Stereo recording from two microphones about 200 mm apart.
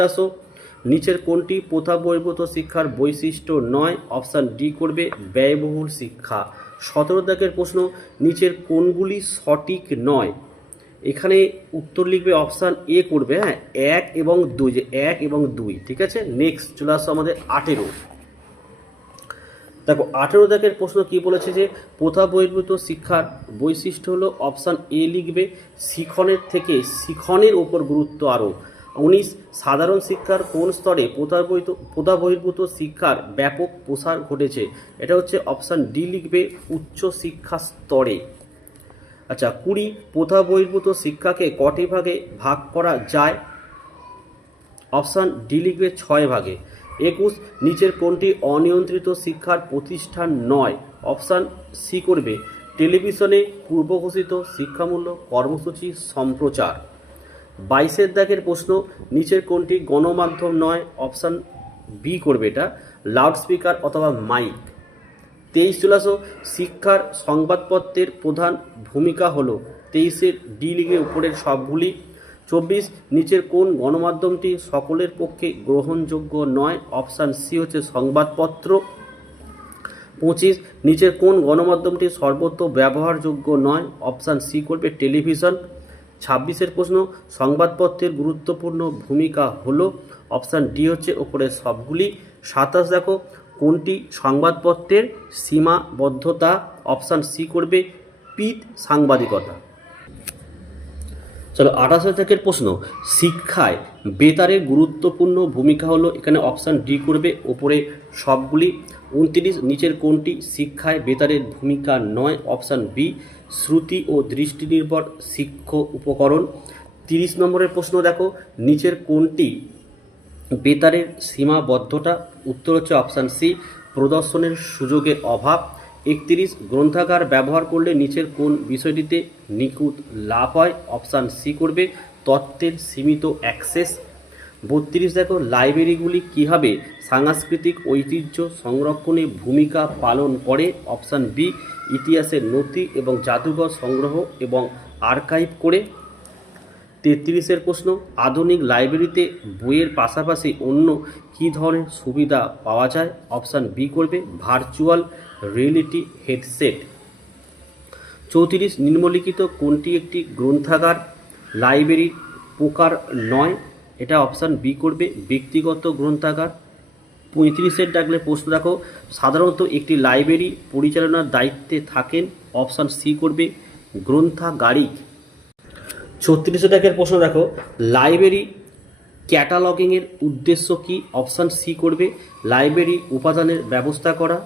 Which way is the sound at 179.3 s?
20° right (ahead or behind).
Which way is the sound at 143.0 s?
20° right (ahead or behind).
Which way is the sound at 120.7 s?
20° right (ahead or behind).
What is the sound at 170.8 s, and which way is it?
Speech, 20° right (ahead or behind).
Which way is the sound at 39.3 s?
20° right (ahead or behind).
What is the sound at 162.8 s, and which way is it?
Speech, 25° right (ahead or behind).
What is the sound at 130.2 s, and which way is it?
Speech, 25° right (ahead or behind).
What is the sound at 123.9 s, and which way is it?
Speech, 20° right (ahead or behind).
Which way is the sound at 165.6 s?
20° right (ahead or behind).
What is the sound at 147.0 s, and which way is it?
Speech, 15° right (ahead or behind).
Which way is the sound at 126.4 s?
25° right (ahead or behind).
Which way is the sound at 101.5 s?
25° right (ahead or behind).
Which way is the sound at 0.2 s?
20° right (ahead or behind).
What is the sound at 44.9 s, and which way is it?
Speech, 20° right (ahead or behind).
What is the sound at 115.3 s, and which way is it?
Speech, 25° right (ahead or behind).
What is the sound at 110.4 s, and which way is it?
Speech, 25° right (ahead or behind).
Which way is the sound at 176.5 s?
15° right (ahead or behind).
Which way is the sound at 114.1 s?
25° right (ahead or behind).